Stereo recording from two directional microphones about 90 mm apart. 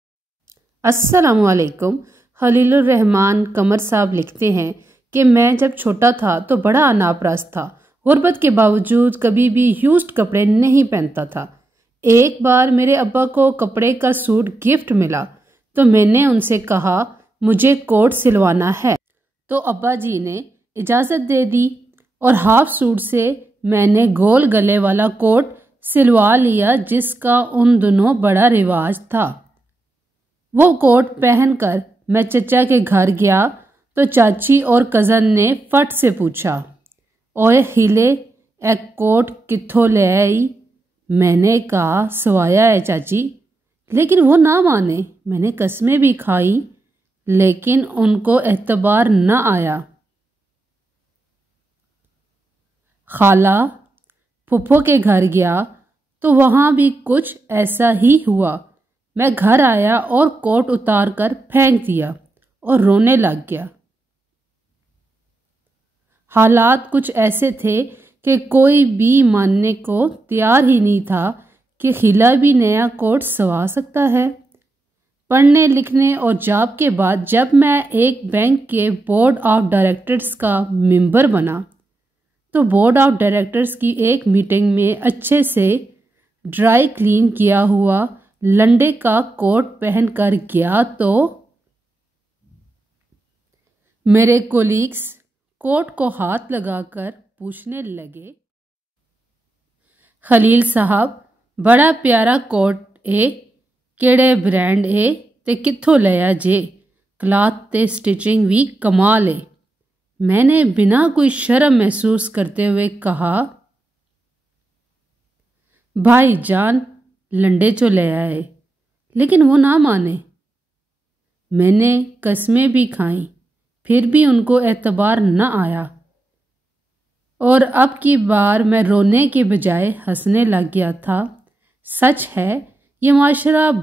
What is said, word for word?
अस्सलामुअलैकुम। खलीलुर रहमान कमर साहब लिखते हैं कि मैं जब छोटा था तो बड़ा अनापरस्त था। गुर्बत के बावजूद कभी भी यूज्ड कपड़े नहीं पहनता था। एक बार मेरे अब्बा को कपड़े का सूट गिफ्ट मिला तो मैंने उनसे कहा मुझे कोट सिलवाना है, तो अब्बा जी ने इजाज़त दे दी और हाफ सूट से मैंने गोल गले वाला कोट सिलवा लिया जिसका उन दिनों बड़ा रिवाज था। वो कोट पहनकर मैं चचा के घर गया तो चाची और कज़न ने फट से पूछा, ओए हिले ए कोट कित्थों ले आई? मैंने कहा सवाया है चाची, लेकिन वो ना माने। मैंने कसमें भी खाई लेकिन उनको एतबार न आया। खाला फुफ्फो के घर गया तो वहाँ भी कुछ ऐसा ही हुआ। मैं घर आया और कोट उतार कर फेंक दिया और रोने लग गया। हालात कुछ ऐसे थे कि कोई भी मानने को तैयार ही नहीं था कि खिला भी नया कोट सवा सकता है। पढ़ने लिखने और जॉब के बाद जब मैं एक बैंक के बोर्ड ऑफ डायरेक्टर्स का मेंबर बना तो बोर्ड ऑफ डायरेक्टर्स की एक मीटिंग में अच्छे से ड्राई क्लीन किया हुआ लंडे का कोट पहनकर गया तो मेरे कोलीग्स कोट को हाथ लगाकर पूछने लगे, खलील साहब बड़ा प्यारा कोट ए, केड़े ब्रांड ए ते कित्थों लिया जे? क्लॉथ ते स्टिचिंग भी कमाल है। मैंने बिना कोई शर्म महसूस करते हुए कहा, भाई जान लंडे चो ले आए, लेकिन वो ना माने। मैंने कसमें भी खाई फिर भी उनको एतबार न आया और अब की बार मैं रोने के बजाय हंसने लग गया था। सच है ये माशरा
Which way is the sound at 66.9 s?
25° right (ahead or behind).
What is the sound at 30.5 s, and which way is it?
Speech, 20° right (ahead or behind).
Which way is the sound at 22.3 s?
25° right (ahead or behind).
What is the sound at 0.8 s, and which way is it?
A woman's voice, 30° right (ahead or behind).